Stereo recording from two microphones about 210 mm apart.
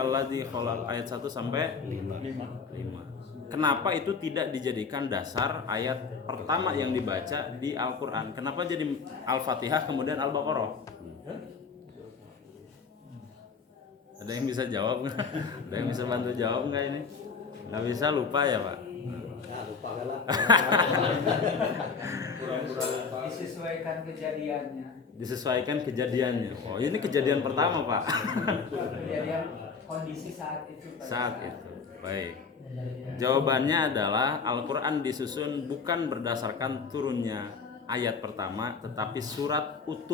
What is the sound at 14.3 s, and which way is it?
Speech, 20° right (ahead or behind).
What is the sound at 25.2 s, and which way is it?
A man's voice, 20° right (ahead or behind).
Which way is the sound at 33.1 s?
15° right (ahead or behind).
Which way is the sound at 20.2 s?
20° right (ahead or behind).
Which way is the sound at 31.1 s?
15° right (ahead or behind).